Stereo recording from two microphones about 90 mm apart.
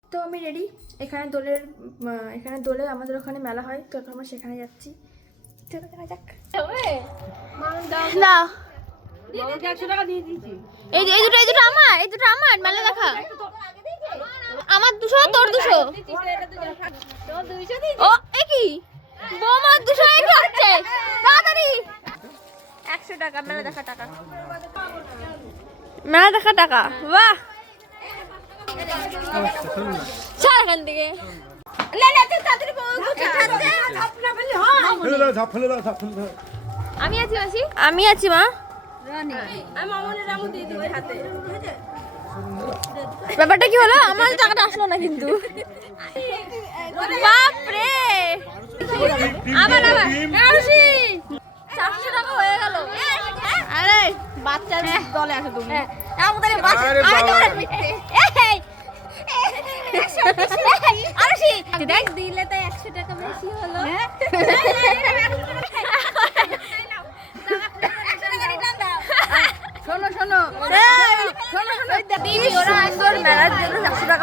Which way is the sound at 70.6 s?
30° right (ahead or behind).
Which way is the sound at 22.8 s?
20° right (ahead or behind).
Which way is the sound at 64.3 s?
15° right (ahead or behind).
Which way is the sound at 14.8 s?
90° right.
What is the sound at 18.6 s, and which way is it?
Children playing, 45° right (ahead or behind).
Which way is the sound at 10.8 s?
50° right (ahead or behind).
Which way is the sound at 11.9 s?
30° right (ahead or behind).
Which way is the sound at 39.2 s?
Centre (ahead or behind).